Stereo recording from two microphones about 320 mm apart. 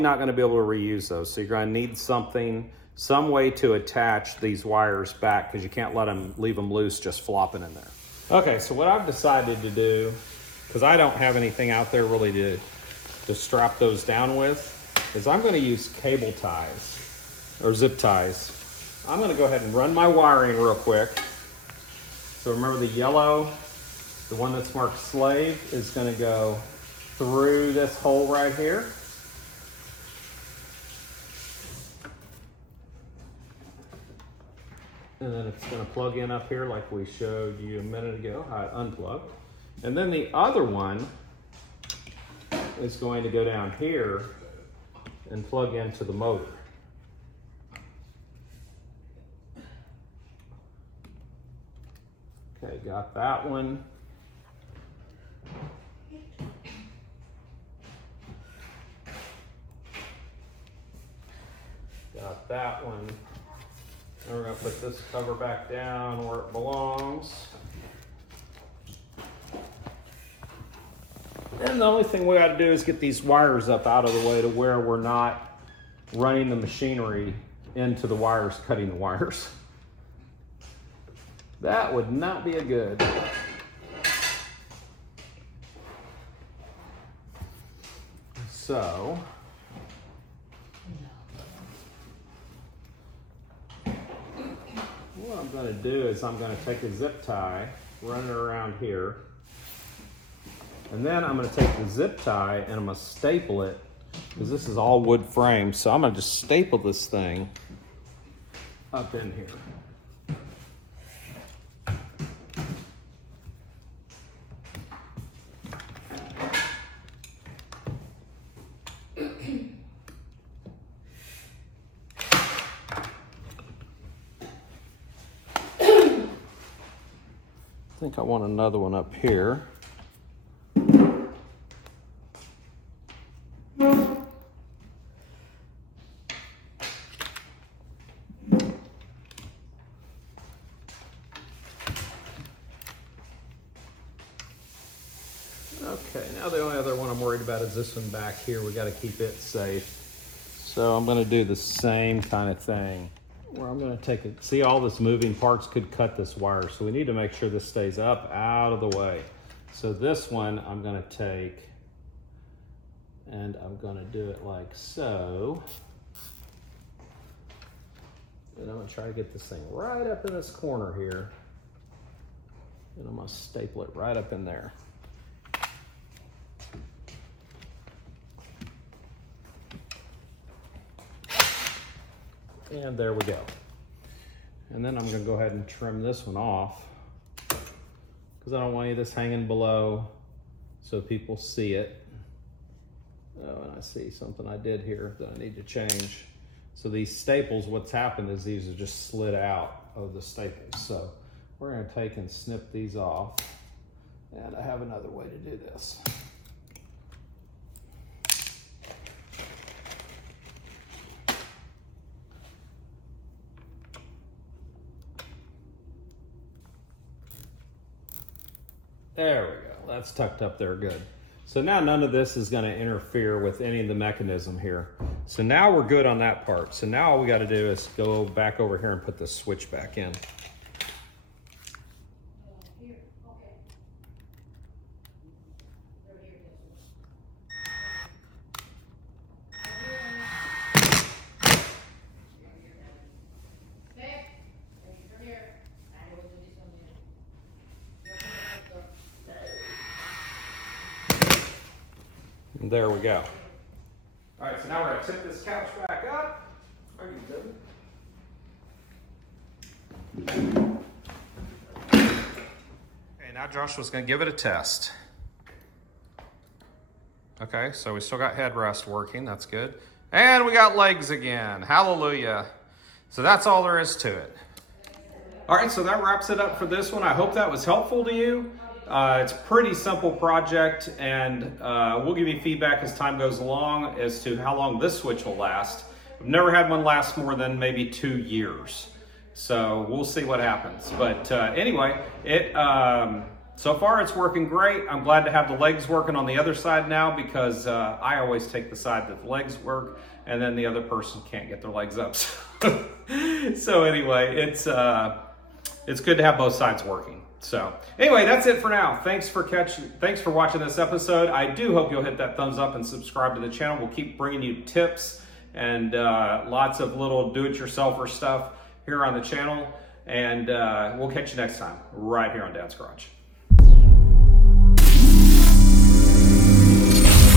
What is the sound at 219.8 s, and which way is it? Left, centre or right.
Speech, left.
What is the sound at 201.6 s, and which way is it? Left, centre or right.
Speech, centre.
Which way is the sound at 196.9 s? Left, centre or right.
Left.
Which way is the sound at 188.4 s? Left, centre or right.
Left.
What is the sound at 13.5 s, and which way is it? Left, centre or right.
Speech, left.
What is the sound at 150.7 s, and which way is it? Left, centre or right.
Speech, centre.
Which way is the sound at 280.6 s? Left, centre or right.
Centre.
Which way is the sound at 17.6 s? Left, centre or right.
Left.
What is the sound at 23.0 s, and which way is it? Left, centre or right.
Speech, centre.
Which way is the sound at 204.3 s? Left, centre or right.
Left.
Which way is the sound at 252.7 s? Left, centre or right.
Left.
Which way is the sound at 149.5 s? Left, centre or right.
Centre.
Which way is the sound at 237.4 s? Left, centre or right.
Centre.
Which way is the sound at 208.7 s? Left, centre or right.
Left.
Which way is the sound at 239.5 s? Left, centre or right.
Centre.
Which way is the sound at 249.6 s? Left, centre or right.
Centre.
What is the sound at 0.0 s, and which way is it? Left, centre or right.
Speech, centre.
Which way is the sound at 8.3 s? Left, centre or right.
Centre.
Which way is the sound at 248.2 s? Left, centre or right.
Centre.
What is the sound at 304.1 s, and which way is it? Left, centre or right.
Speech, centre.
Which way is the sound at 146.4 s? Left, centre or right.
Centre.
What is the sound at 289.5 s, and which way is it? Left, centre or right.
A man's voice, centre.